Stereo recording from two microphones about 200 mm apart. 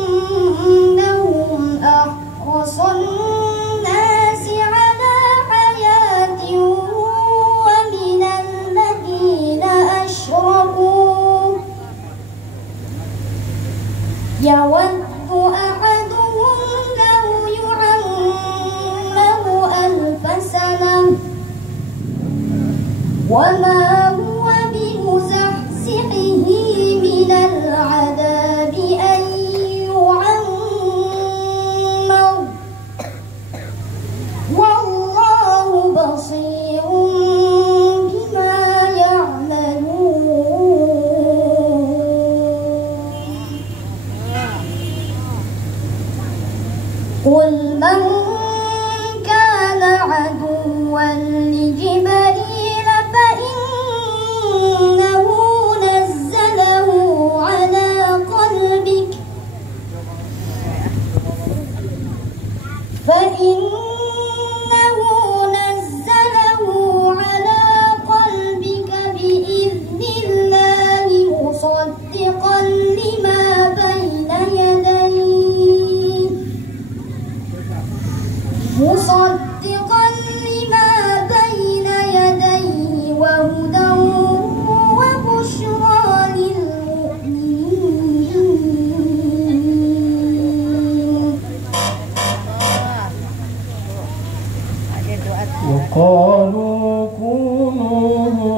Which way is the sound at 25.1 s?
35° left (ahead or behind).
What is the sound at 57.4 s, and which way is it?
Singing, 25° left (ahead or behind).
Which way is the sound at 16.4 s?
35° left (ahead or behind).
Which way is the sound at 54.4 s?
30° left (ahead or behind).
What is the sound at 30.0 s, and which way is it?
Cat, 35° left (ahead or behind).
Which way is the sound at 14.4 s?
35° left (ahead or behind).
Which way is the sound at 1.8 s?
35° left (ahead or behind).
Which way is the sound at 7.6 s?
30° left (ahead or behind).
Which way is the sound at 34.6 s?
30° left (ahead or behind).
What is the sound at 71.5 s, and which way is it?
Child singing, 30° left (ahead or behind).